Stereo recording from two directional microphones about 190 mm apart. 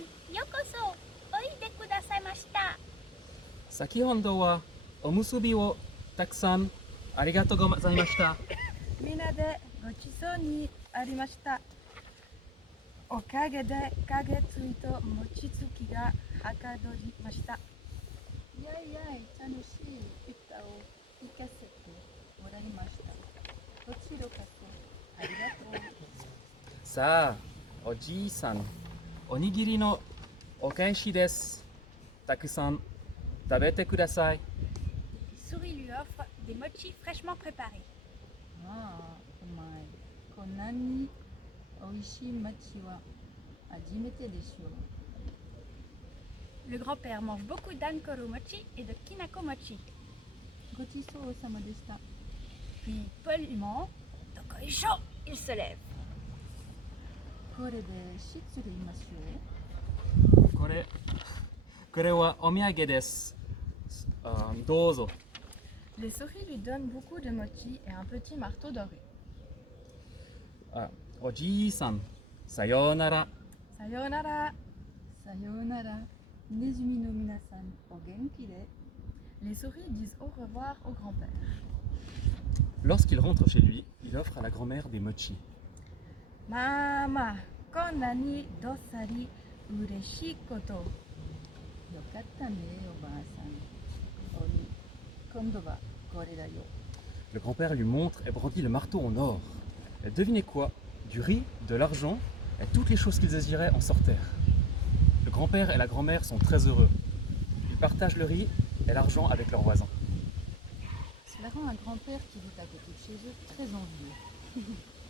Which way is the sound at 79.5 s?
10° left (ahead or behind).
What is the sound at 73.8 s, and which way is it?
Speech, 10° left (ahead or behind).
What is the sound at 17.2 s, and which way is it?
Speech, 10° left (ahead or behind).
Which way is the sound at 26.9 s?
20° left (ahead or behind).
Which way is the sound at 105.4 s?
20° left (ahead or behind).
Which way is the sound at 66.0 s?
10° left (ahead or behind).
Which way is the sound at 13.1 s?
10° left (ahead or behind).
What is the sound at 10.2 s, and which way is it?
Speech, 5° left (ahead or behind).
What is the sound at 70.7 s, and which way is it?
Speech, 20° left (ahead or behind).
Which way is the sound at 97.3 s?
20° left (ahead or behind).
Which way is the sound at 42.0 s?
20° right (ahead or behind).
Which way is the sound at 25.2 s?
45° left (ahead or behind).